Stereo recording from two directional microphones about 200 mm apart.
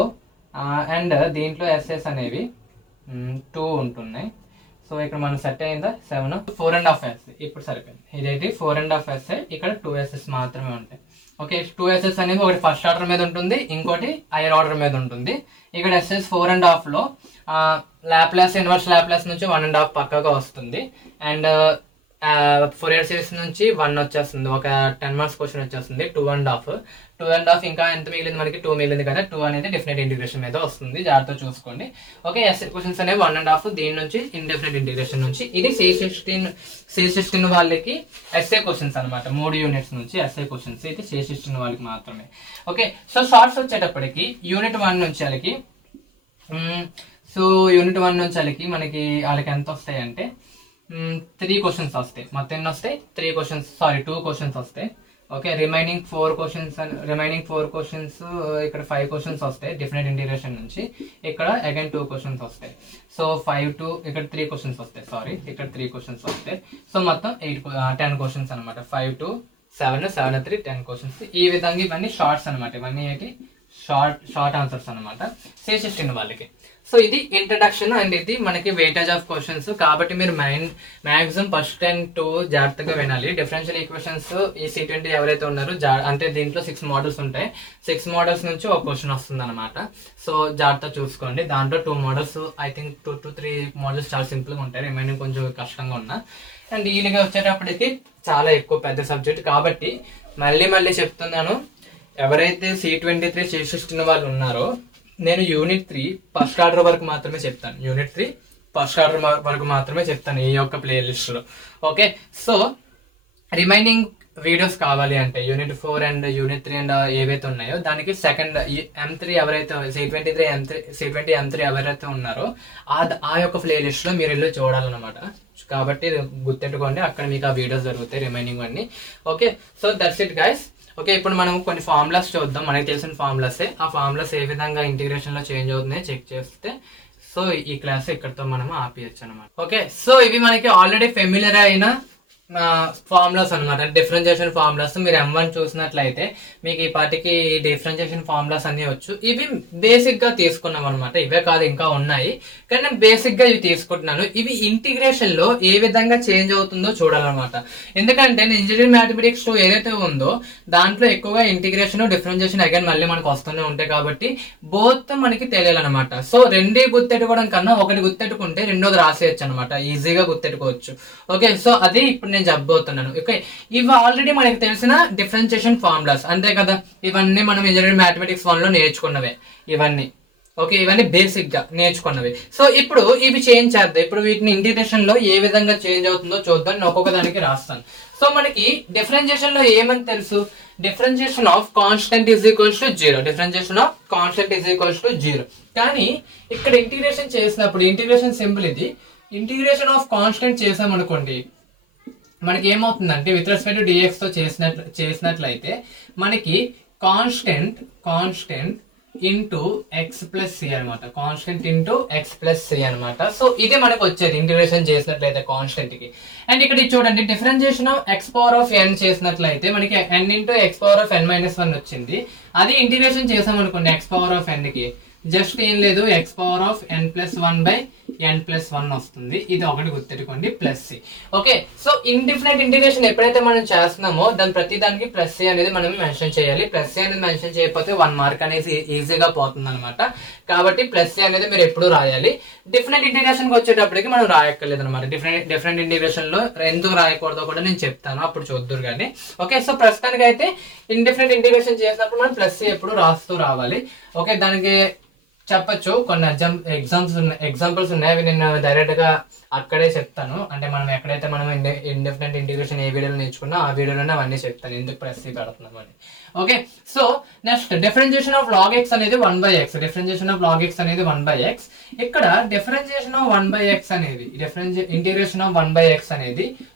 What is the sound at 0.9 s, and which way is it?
Speech, centre (ahead or behind).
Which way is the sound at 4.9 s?
Centre (ahead or behind).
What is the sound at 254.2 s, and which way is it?
Speech, 15° left (ahead or behind).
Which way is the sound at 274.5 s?
15° left (ahead or behind).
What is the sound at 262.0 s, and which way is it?
Speech, 15° left (ahead or behind).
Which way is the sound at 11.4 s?
Centre (ahead or behind).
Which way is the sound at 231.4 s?
20° left (ahead or behind).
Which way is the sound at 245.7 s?
10° right (ahead or behind).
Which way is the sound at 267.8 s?
20° left (ahead or behind).